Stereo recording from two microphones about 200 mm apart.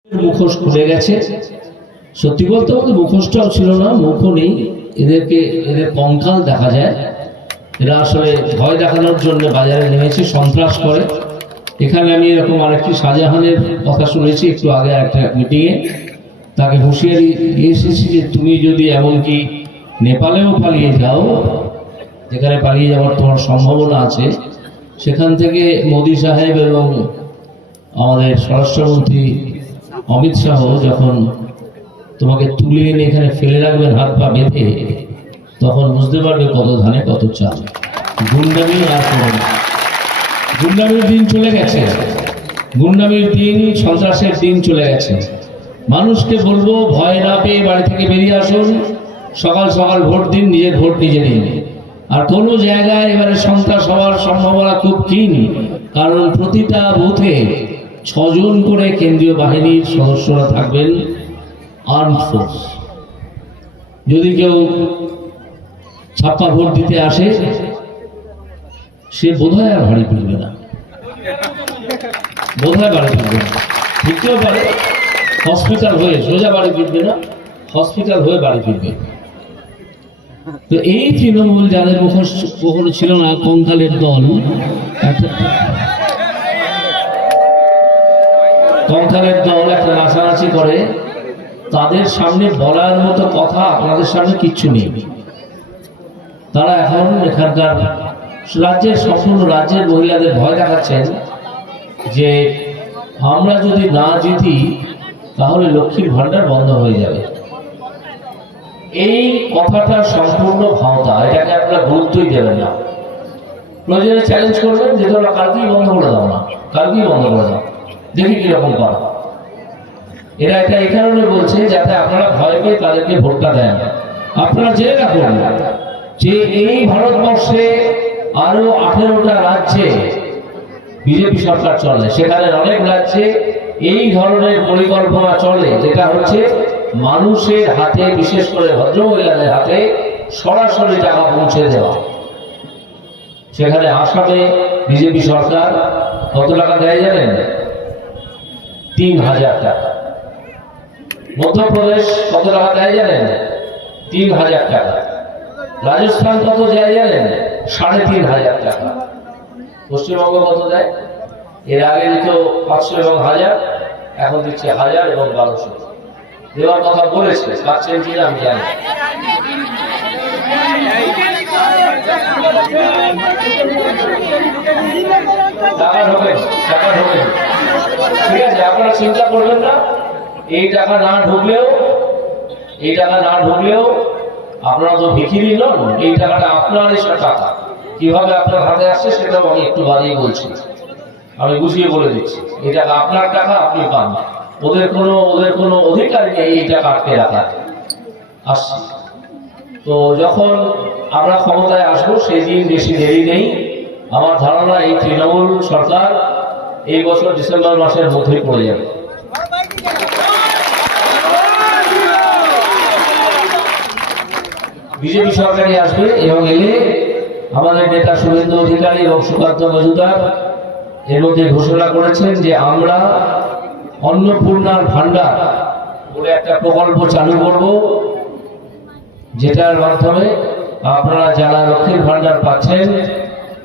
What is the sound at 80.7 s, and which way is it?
A man's voice, 40° right (ahead or behind).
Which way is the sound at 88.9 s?
40° right (ahead or behind).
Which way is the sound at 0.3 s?
40° right (ahead or behind).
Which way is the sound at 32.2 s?
40° right (ahead or behind).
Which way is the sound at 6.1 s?
40° right (ahead or behind).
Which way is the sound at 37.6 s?
55° right (ahead or behind).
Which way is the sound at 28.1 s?
40° right (ahead or behind).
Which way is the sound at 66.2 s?
40° right (ahead or behind).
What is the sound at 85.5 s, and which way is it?
Crowd, 60° right (ahead or behind).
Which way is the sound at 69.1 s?
35° right (ahead or behind).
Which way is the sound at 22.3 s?
40° right (ahead or behind).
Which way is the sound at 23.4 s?
35° right (ahead or behind).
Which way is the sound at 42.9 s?
40° right (ahead or behind).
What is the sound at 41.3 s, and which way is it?
A man's voice, 40° right (ahead or behind).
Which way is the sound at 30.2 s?
35° right (ahead or behind).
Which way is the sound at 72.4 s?
55° right (ahead or behind).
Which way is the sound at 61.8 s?
40° right (ahead or behind).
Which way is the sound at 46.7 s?
40° right (ahead or behind).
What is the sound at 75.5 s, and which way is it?
A man's voice, 40° right (ahead or behind).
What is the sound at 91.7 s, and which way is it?
A man's voice, 40° right (ahead or behind).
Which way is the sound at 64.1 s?
40° right (ahead or behind).